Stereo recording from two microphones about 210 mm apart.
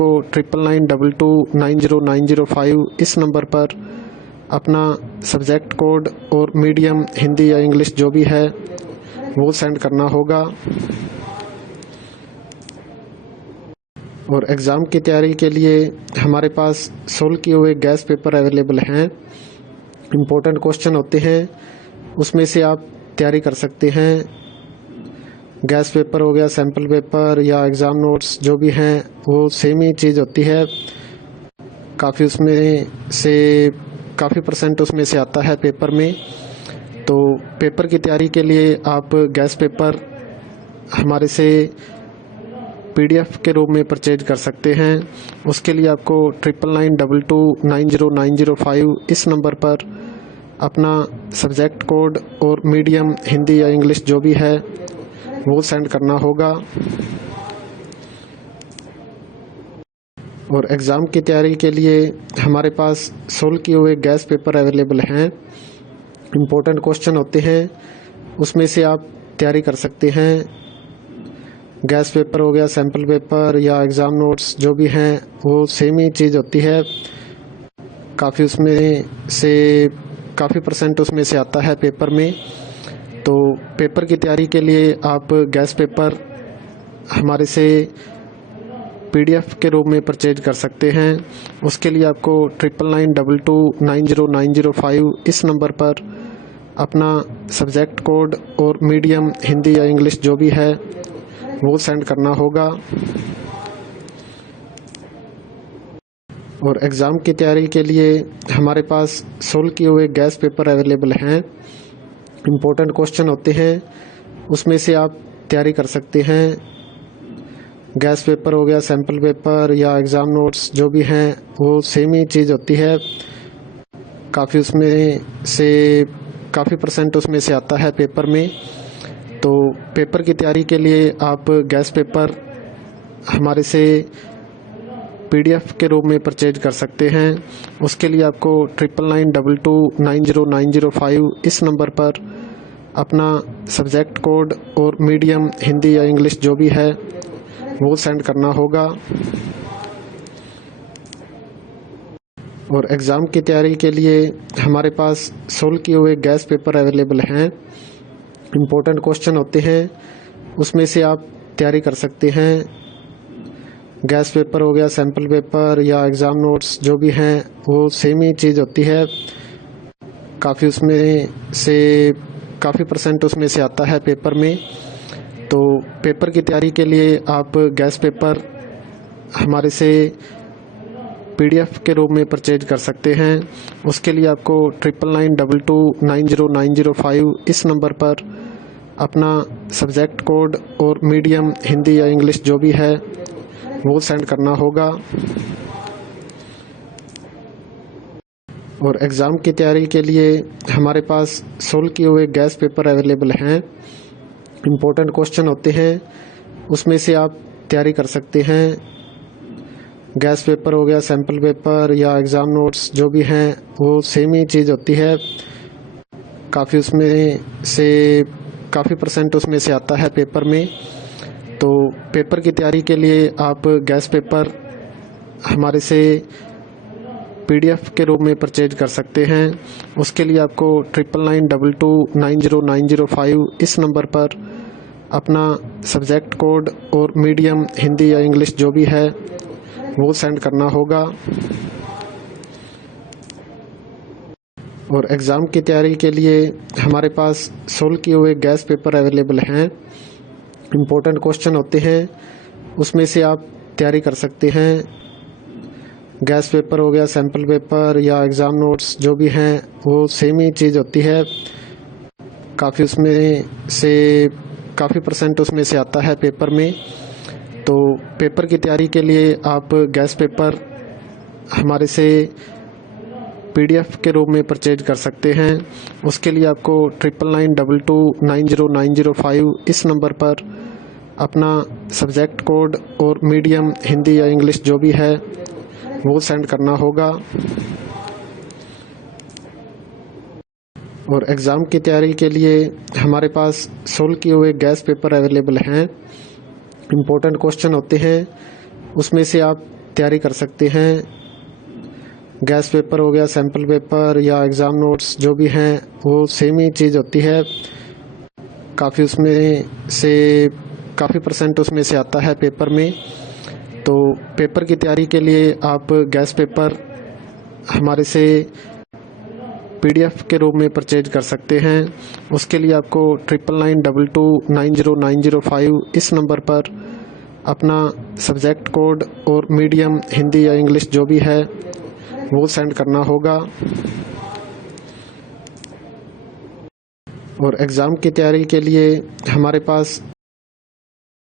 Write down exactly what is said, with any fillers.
Triple nine double two nine zero nine zero five इस number पर अपना subject code और मीडियम हिंदी या इंग्लिश जो भी है वो सेंड करना होगा। और एग्ज़ाम की तैयारी के लिए हमारे पास सोल्व किए हुए गैस पेपर अवेलेबल हैं। इम्पोर्टेंट क्वेश्चन होते हैं, उसमें से आप तैयारी कर सकते हैं। गैस पेपर हो गया, सैम्पल पेपर या एग्ज़ाम नोट्स जो भी हैं वो सेम ही चीज़ होती है। काफ़ी उसमें से काफ़ी परसेंट उसमें से आता है पेपर में। तो पेपर की तैयारी के लिए आप गैस पेपर हमारे से पीडीएफ के रूप में परचेज कर सकते हैं। उसके लिए आपको triple nine double two nine zero nine zero five इस नंबर पर अपना सब्जेक्ट कोड और मीडियम हिंदी या इंग्लिश जो भी है वो सेंड करना होगा। और एग्ज़ाम की तैयारी के लिए हमारे पास सोल्व किए हुए गैस पेपर अवेलेबल हैं। इम्पोर्टेंट क्वेश्चन होते हैं, उसमें से आप तैयारी कर सकते हैं। गैस पेपर हो गया, सैम्पल पेपर या एग्ज़ाम नोट्स जो भी हैं वो सेम ही चीज़ होती है। काफ़ी उसमें से काफ़ी परसेंट उसमें से आता है पेपर में। तो पेपर की तैयारी के लिए आप गैस पेपर हमारे से पीडीएफ के रूप में परचेज कर सकते हैं। उसके लिए आपको triple nine double two nine zero nine zero five इस नंबर पर अपना सब्जेक्ट कोड और मीडियम हिंदी या इंग्लिश जो भी है वो सेंड करना होगा। और एग्ज़ाम की तैयारी के लिए हमारे पास सोल्व किए हुए गैस पेपर अवेलेबल हैं। इम्पोर्टेंट क्वेश्चन होते हैं, उसमें से आप तैयारी कर सकते हैं। गैस पेपर हो गया, सैम्पल पेपर या एग्ज़ाम नोट्स जो भी हैं वो सेम ही चीज़ होती है। काफ़ी उसमें से काफ़ी परसेंट उसमें से आता है पेपर में। तो पेपर की तैयारी के लिए आप गैस पेपर हमारे से पीडीएफ के रूप में परचेज कर सकते हैं। उसके लिए आपको triple nine double two nine zero nine zero five इस नंबर पर अपना सब्जेक्ट कोड और मीडियम हिंदी या इंग्लिश जो भी है वो सेंड करना होगा। और एग्ज़ाम की तैयारी के लिए हमारे पास सोल्व किए हुए गैस पेपर अवेलेबल हैं। इम्पोर्टेंट क्वेश्चन होते हैं, उसमें से आप तैयारी कर सकते हैं। गैस पेपर हो गया, सैम्पल पेपर या एग्ज़ाम नोट्स जो भी हैं वो सेम ही चीज़ होती है। काफ़ी उसमें से काफ़ी परसेंट उसमें से आता है पेपर में। तो पेपर की तैयारी के लिए आप गैस पेपर हमारे से पीडीएफ के रूप में परचेज कर सकते हैं। उसके लिए आपको triple nine double two nine zero nine zero five इस नंबर पर अपना सब्जेक्ट कोड और मीडियम हिंदी या इंग्लिश जो भी है वो सेंड करना होगा। और एग्ज़ाम की तैयारी के लिए हमारे पास सोल्व किए हुए गैस पेपर अवेलेबल हैं। इम्पोर्टेंट क्वेश्चन होते हैं, उसमें से आप तैयारी कर सकते हैं। गैस पेपर हो गया, सैम्पल पेपर या एग्ज़ाम नोट्स जो भी हैं वो सेम ही चीज़ होती है। काफ़ी उसमें से काफ़ी परसेंट उसमें से आता है पेपर में। तो पेपर की तैयारी के लिए आप गैस पेपर हमारे से पीडीएफ के रूप में परचेज कर सकते हैं। उसके लिए आपको triple nine double two nine zero nine zero five इस नंबर पर अपना सब्जेक्ट कोड और मीडियम हिंदी या इंग्लिश जो भी है वो सेंड करना होगा। और एग्ज़ाम की तैयारी के लिए हमारे पास सोल्व किए हुए गैस पेपर अवेलेबल हैं। इम्पोर्टेंट क्वेश्चन होते हैं, उसमें से आप तैयारी कर सकते हैं। गैस पेपर हो गया, सैम्पल पेपर या एग्ज़ाम नोट्स जो भी हैं वो सेम ही चीज़ होती है। काफ़ी उसमें से काफ़ी परसेंट उसमें से आता है पेपर में। तो पेपर की तैयारी के लिए आप गैस पेपर हमारे से पीडीएफ के रूप में परचेज कर सकते हैं। उसके लिए आपको triple nine double two nine zero nine zero five इस नंबर पर अपना सब्जेक्ट कोड और मीडियम हिंदी या इंग्लिश जो भी है वो सेंड करना होगा। और एग्ज़ाम की तैयारी के लिए हमारे पास सोल्व किए हुए गैस पेपर अवेलेबल हैं। इम्पोर्टेंट क्वेश्चन होते हैं, उसमें से आप तैयारी कर सकते हैं। गैस पेपर हो गया, सैम्पल पेपर या एग्ज़ाम नोट्स जो भी हैं वो सेम ही चीज़ होती है। काफ़ी उसमें से काफ़ी परसेंट उसमें से आता है पेपर में। तो पेपर की तैयारी के लिए आप गैस पेपर हमारे से पीडीएफ के रूप में परचेज कर सकते हैं। उसके लिए आपको triple nine double two nine zero nine zero five इस नंबर पर अपना सब्जेक्ट कोड और मीडियम हिंदी या इंग्लिश जो भी है वो सेंड करना होगा। और एग्ज़ाम की तैयारी के लिए हमारे पास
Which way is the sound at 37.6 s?
50° right (ahead or behind).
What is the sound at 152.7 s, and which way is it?
Speech, 50° right (ahead or behind).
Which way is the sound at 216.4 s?
50° right (ahead or behind).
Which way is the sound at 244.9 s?
50° right (ahead or behind).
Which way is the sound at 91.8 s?
50° right (ahead or behind).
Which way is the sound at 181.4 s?
50° right (ahead or behind).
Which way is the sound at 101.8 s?
50° right (ahead or behind).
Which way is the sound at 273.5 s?
50° right (ahead or behind).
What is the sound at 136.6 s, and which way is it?
Speech, 50° right (ahead or behind).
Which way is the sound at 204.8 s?
45° right (ahead or behind).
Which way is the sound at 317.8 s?
50° right (ahead or behind).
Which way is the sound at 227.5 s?
50° right (ahead or behind).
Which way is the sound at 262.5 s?
45° right (ahead or behind).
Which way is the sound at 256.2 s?
50° right (ahead or behind).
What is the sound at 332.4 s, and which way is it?
A man's voice, 50° right (ahead or behind).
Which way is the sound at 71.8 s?
50° right (ahead or behind).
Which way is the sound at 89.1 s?
50° right (ahead or behind).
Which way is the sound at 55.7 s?
50° right (ahead or behind).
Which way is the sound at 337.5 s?
50° right (ahead or behind).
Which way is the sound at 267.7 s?
50° right (ahead or behind).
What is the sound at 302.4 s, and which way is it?
A man's voice, 50° right (ahead or behind).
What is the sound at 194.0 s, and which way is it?
A man's voice, 50° right (ahead or behind).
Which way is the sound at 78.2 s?
50° right (ahead or behind).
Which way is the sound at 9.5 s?
50° right (ahead or behind).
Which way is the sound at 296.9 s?
45° right (ahead or behind).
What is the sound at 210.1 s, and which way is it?
A man's voice, 50° right (ahead or behind).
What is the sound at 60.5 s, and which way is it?
A man's voice, 50° right (ahead or behind).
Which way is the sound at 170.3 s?
50° right (ahead or behind).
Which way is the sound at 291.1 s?
50° right (ahead or behind).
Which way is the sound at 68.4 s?
45° right (ahead or behind).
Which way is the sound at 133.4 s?
50° right (ahead or behind).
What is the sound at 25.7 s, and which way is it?
A man's voice, 50° right (ahead or behind).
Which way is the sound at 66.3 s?
45° right (ahead or behind).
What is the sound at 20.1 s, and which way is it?
A man's voice, 45° right (ahead or behind).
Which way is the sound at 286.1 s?
50° right (ahead or behind).